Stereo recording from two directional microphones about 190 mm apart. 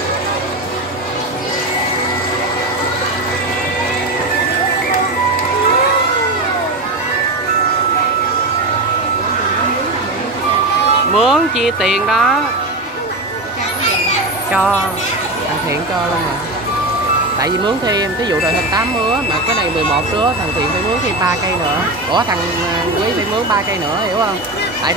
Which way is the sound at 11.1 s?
5° right (ahead or behind).